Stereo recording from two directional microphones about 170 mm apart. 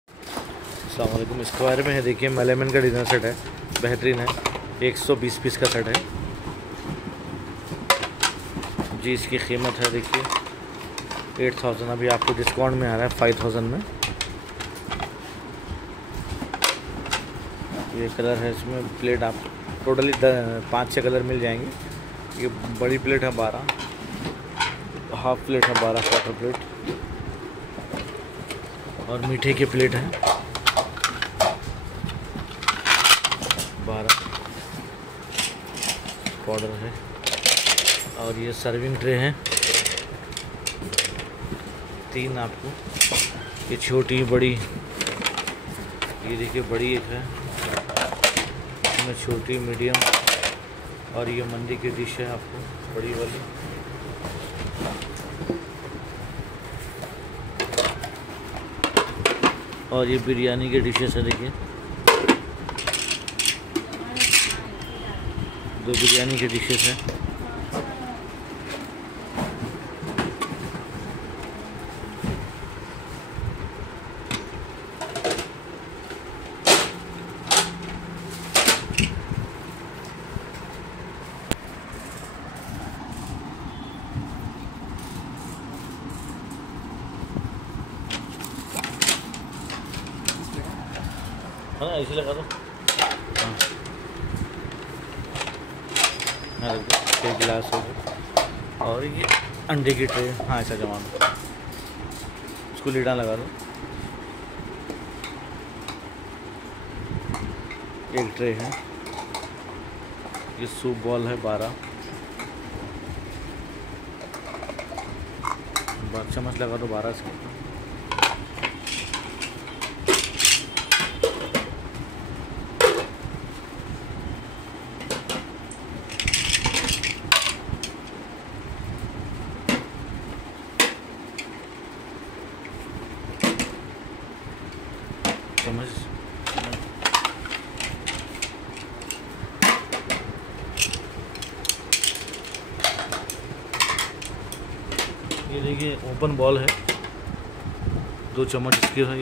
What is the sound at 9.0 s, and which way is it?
Speech, 10° right (ahead or behind).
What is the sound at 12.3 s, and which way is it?
Speech, 15° right (ahead or behind).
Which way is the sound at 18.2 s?
10° right (ahead or behind).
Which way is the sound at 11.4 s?
5° right (ahead or behind).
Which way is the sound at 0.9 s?
5° right (ahead or behind).